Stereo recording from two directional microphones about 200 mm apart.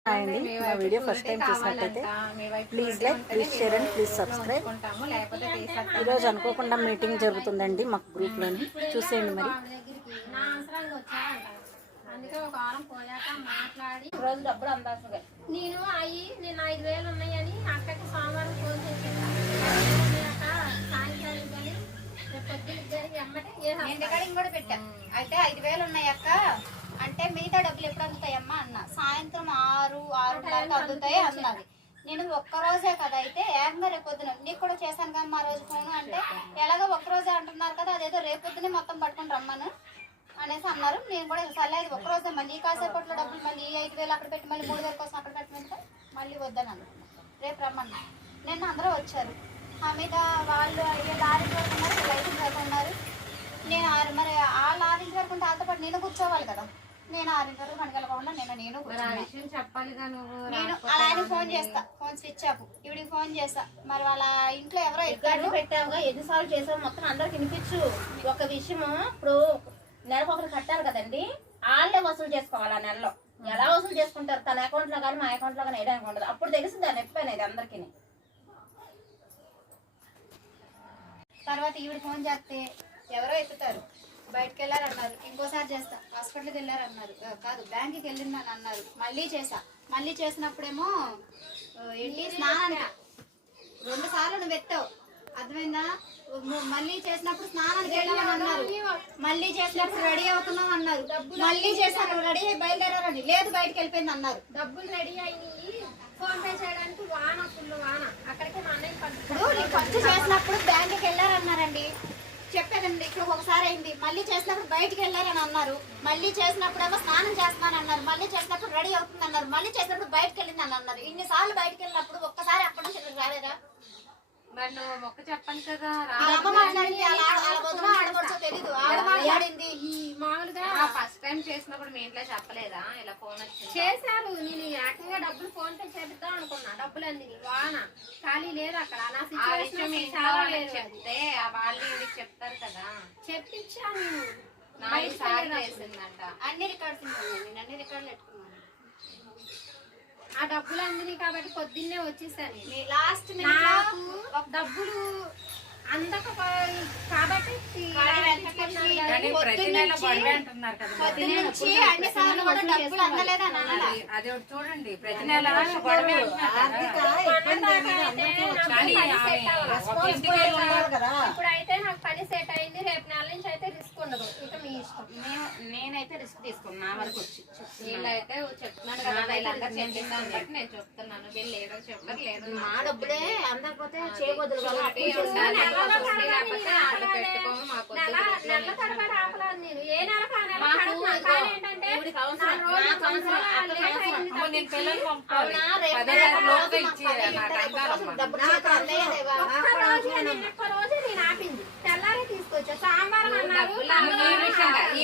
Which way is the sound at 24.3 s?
45° left (ahead or behind).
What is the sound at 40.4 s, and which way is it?
A woman's voice, 20° left (ahead or behind).